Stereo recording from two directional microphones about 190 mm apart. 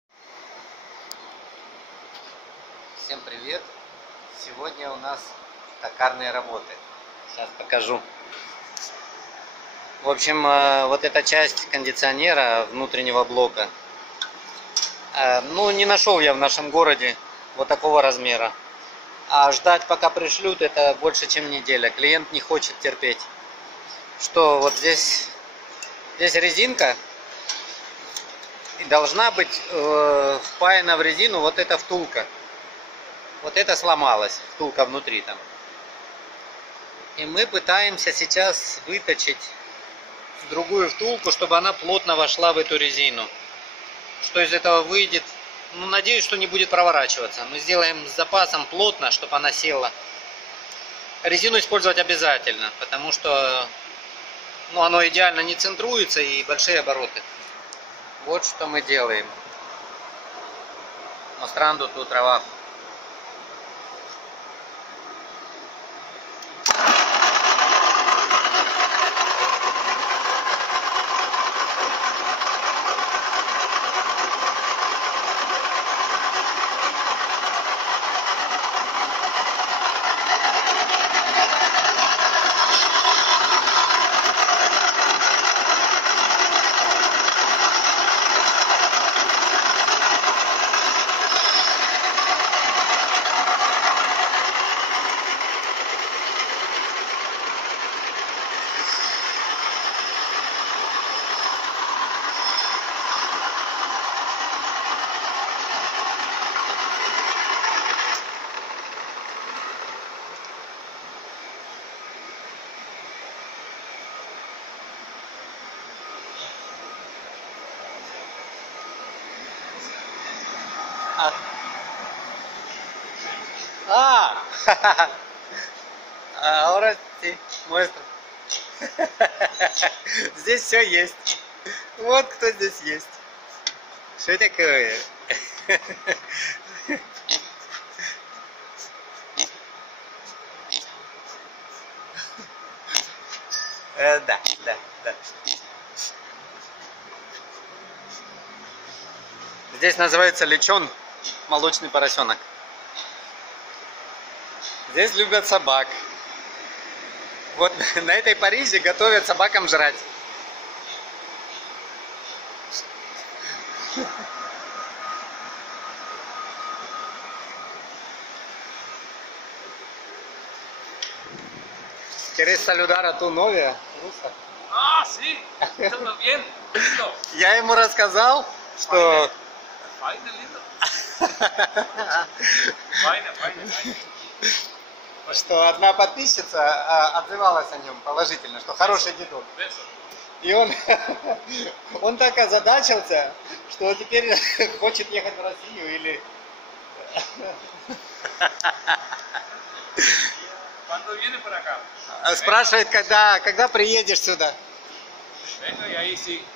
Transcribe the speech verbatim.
Всем привет! Сегодня у нас токарные работы. Сейчас покажу. В общем, вот эта часть кондиционера внутреннего блока, ну, не нашел я в нашем городе вот такого размера. А ждать, пока пришлют, это больше, чем неделя. Клиент не хочет терпеть. Что вот здесь, здесь резинка. И должна быть э, впаяна в резину вот эта втулка. Вот это сломалась, втулка внутри там. И мы пытаемся сейчас выточить другую втулку, чтобы она плотно вошла в эту резину. Что из этого выйдет? Ну, надеюсь, что не будет проворачиваться. Мы сделаем с запасом плотно, чтобы она села. Резину использовать обязательно, потому что ну, оно идеально не центруется и большие обороты. Вот что мы делаем. Моstrando tu trabajo. Ah, ahora sí, muestra. Здесь все есть. Вот кто здесь есть. Что такое? Да, да, да. Здесь называется лечон, молочный поросенок. Здесь любят собак. Вот на этой Париже готовят собакам жрать. ¿Quieres saludar a tu novia? Ah, sí. Todo bien. Я ему рассказал, что... Файна, Лида. Файна, файна, файна. Что одна подписчица отзывалась о нем положительно, что хороший дедок. И он, он так озадачился, что теперь хочет ехать в Россию или... Спрашивает, когда, когда приедешь сюда.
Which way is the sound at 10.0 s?
20° right (ahead or behind).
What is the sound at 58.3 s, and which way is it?
Speech, 20° right (ahead or behind).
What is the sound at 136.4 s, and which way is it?
Duck, 10° right (ahead or behind).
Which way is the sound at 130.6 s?
20° right (ahead or behind).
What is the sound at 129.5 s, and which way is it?
Chuckle, 10° right (ahead or behind).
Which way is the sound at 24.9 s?
15° right (ahead or behind).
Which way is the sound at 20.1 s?
Centre (ahead or behind).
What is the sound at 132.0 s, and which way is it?
Speech, centre (ahead or behind).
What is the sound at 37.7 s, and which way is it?
Speech, 15° right (ahead or behind).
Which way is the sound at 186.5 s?
5° left (ahead or behind).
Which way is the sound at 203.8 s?
35° left (ahead or behind).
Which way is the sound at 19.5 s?
15° right (ahead or behind).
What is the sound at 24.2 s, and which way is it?
Speech, 15° right (ahead or behind).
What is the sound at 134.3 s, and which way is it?
Speech, 25° right (ahead or behind).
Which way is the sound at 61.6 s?
20° right (ahead or behind).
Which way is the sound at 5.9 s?
5° left (ahead or behind).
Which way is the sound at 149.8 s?
5° left (ahead or behind).